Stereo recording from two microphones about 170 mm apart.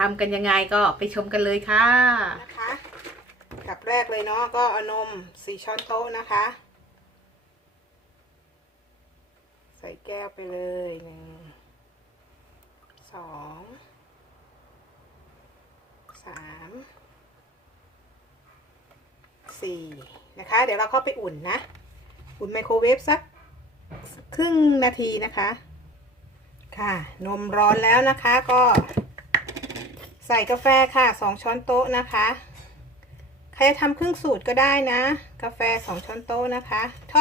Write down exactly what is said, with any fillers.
ทำกันยังไงก็ไปชมกันเลยค่ะนะคะกับแรกเลยเนาะก็เอานมสี่ช้อนโต๊ะนะคะใส่แก้วไปเลยหนึ่งสองสามสี่นะคะเดี๋ยวเราเข้าไปอุ่นนะอุ่นไมโครเวฟสักครึ่งนาทีนะคะค่ะนมร้อนแล้วนะคะก็ใส่กาแฟค่ะสองช้อนโต๊ะนะคะใครจะทำครึ่งสูตรก็ได้นะกาแฟสองช้อนโต๊ะนะคะ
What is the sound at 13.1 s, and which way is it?
Speech, 25° left (ahead or behind).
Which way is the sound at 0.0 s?
5° right (ahead or behind).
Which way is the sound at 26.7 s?
15° left (ahead or behind).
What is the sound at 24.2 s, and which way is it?
A woman's voice, 25° left (ahead or behind).